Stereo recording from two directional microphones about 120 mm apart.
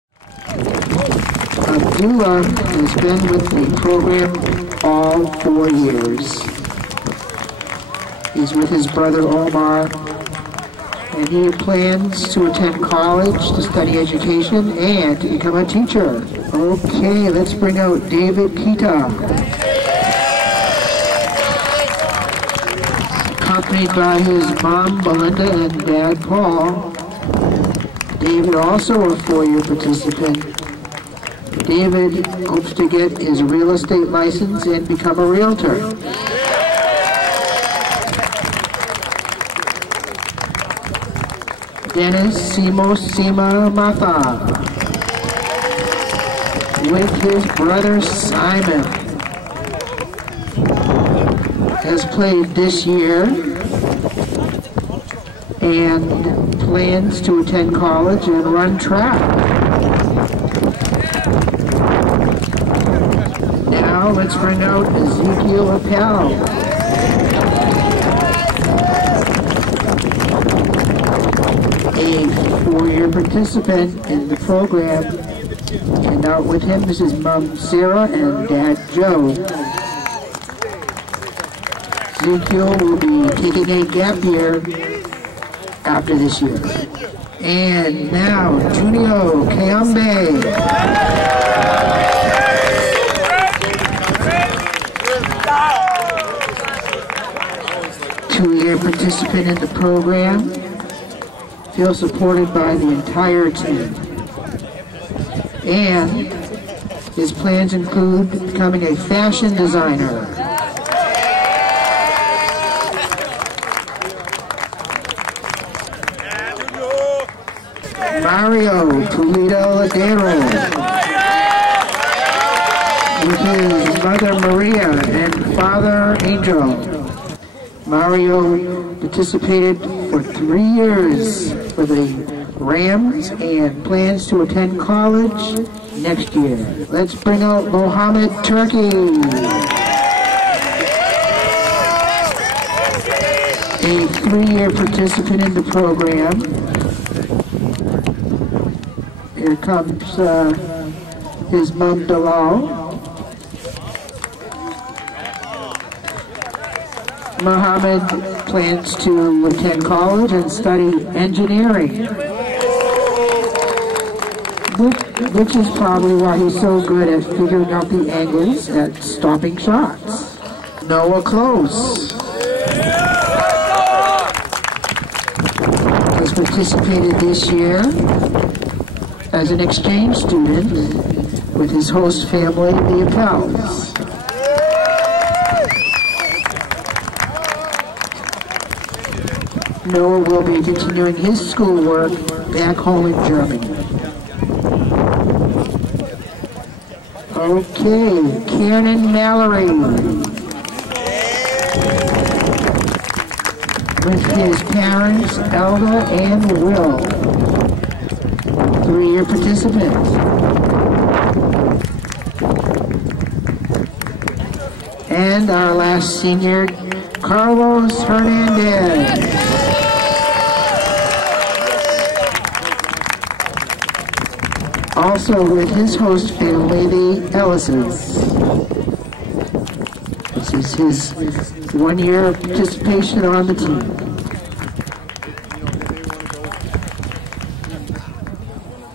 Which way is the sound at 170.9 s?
40° left (ahead or behind).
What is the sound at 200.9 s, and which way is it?
Music, 30° left (ahead or behind).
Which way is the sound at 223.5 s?
35° left (ahead or behind).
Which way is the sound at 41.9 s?
40° left (ahead or behind).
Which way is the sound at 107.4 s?
40° left (ahead or behind).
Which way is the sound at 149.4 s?
40° left (ahead or behind).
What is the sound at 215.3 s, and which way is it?
A woman's voice, 40° left (ahead or behind).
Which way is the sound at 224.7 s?
30° left (ahead or behind).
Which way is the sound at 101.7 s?
35° left (ahead or behind).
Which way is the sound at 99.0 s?
35° left (ahead or behind).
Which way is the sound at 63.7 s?
40° left (ahead or behind).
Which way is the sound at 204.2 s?
40° left (ahead or behind).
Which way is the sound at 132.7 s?
30° left (ahead or behind).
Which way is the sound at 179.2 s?
40° left (ahead or behind).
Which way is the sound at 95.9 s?
10° right (ahead or behind).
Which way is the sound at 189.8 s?
35° left (ahead or behind).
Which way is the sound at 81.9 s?
35° left (ahead or behind).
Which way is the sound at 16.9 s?
40° left (ahead or behind).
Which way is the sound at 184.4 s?
35° left (ahead or behind).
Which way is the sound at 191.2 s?
40° left (ahead or behind).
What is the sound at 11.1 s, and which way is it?
Speech, 30° left (ahead or behind).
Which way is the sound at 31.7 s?
35° left (ahead or behind).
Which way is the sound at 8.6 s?
35° left (ahead or behind).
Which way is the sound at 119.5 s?
35° left (ahead or behind).